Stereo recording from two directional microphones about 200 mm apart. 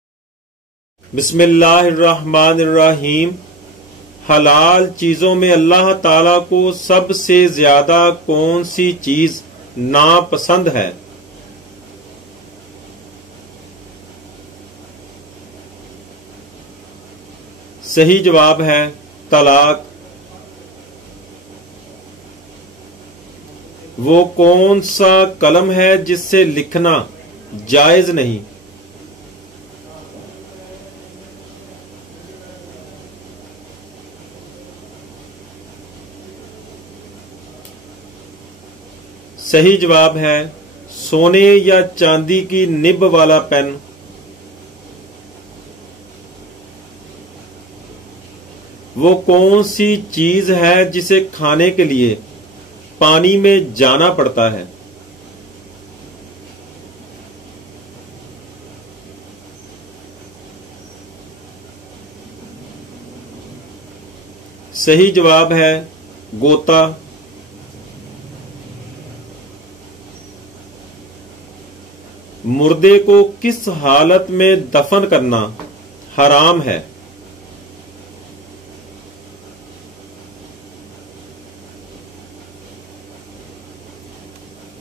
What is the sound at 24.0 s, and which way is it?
Mantra, 40° left (ahead or behind).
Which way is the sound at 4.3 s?
40° left (ahead or behind).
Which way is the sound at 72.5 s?
40° left (ahead or behind).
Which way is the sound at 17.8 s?
45° left (ahead or behind).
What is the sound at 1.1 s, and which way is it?
Speech, 40° left (ahead or behind).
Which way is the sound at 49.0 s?
40° left (ahead or behind).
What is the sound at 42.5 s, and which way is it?
Speech, 40° left (ahead or behind).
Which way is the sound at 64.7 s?
45° left (ahead or behind).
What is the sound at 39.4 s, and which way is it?
Mantra, 40° left (ahead or behind).